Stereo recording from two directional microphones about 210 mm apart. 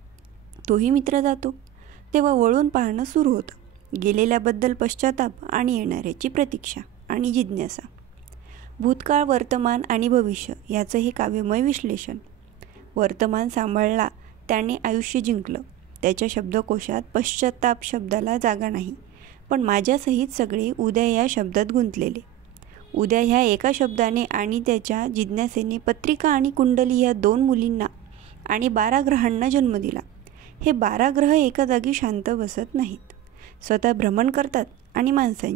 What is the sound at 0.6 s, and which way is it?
A woman's voice, 35° right (ahead or behind).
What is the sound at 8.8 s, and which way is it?
A woman's voice, 35° right (ahead or behind).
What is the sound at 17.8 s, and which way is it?
A woman's voice, 40° right (ahead or behind).